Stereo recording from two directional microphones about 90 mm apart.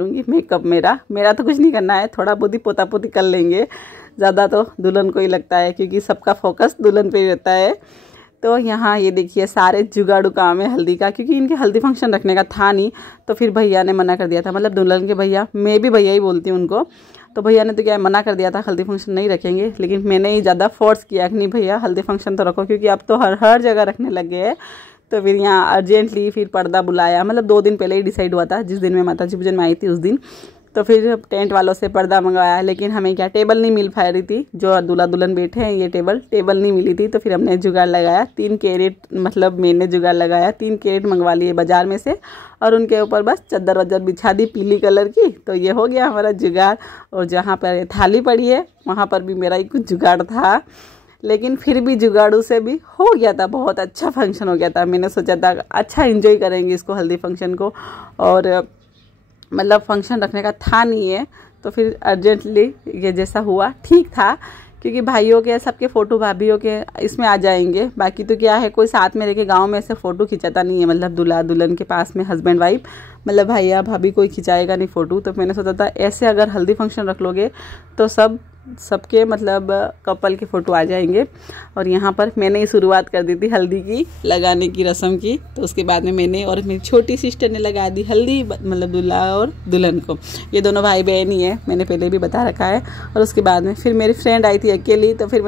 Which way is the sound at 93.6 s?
40° left (ahead or behind).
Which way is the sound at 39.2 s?
45° left (ahead or behind).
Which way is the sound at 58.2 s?
35° left (ahead or behind).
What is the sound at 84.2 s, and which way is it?
Speech, 55° left (ahead or behind).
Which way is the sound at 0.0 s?
30° left (ahead or behind).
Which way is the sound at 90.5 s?
50° left (ahead or behind).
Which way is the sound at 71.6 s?
30° left (ahead or behind).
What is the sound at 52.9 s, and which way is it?
Speech, 50° left (ahead or behind).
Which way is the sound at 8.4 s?
25° left (ahead or behind).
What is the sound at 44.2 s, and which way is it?
Speech, 35° left (ahead or behind).